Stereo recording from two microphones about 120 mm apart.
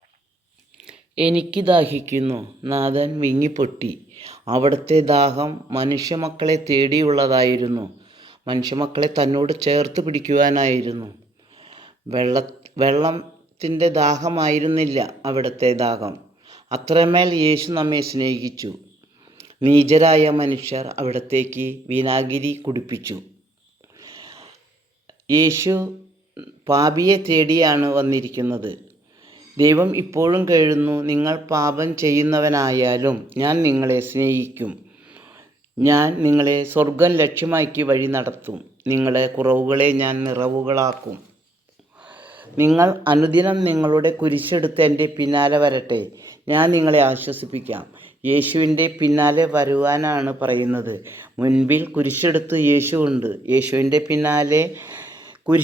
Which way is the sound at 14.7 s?
60° right (ahead or behind).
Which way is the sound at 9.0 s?
65° right (ahead or behind).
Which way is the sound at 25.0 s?
25° right (ahead or behind).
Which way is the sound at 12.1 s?
65° right (ahead or behind).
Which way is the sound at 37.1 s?
20° right (ahead or behind).